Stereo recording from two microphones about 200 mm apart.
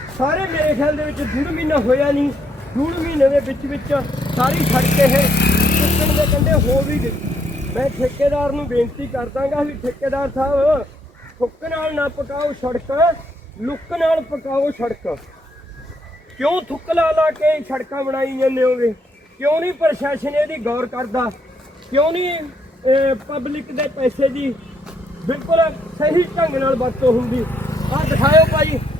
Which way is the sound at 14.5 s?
10° left (ahead or behind).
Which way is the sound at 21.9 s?
25° right (ahead or behind).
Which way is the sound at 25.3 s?
20° right (ahead or behind).